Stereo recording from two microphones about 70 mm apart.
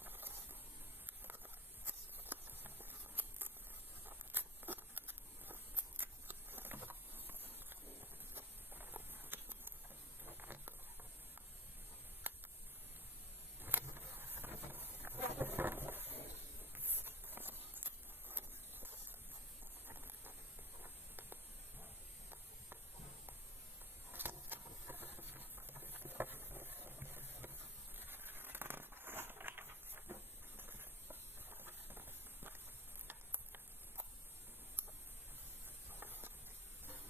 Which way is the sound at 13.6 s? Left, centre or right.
Right.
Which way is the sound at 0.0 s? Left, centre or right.
Right.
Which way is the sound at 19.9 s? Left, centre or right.
Right.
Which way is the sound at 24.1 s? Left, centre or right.
Right.